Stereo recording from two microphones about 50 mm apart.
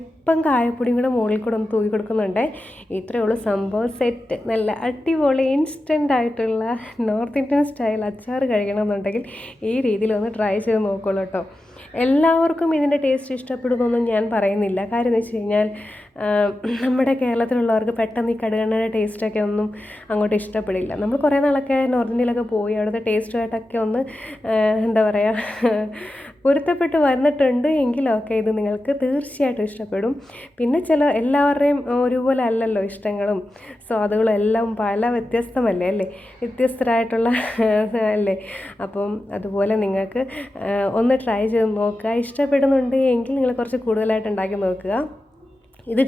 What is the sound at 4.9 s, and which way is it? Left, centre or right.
A woman's voice, centre.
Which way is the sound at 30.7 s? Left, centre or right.
Left.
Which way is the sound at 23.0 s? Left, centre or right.
Left.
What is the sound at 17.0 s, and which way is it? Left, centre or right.
A woman's voice, left.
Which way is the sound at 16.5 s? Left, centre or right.
Centre.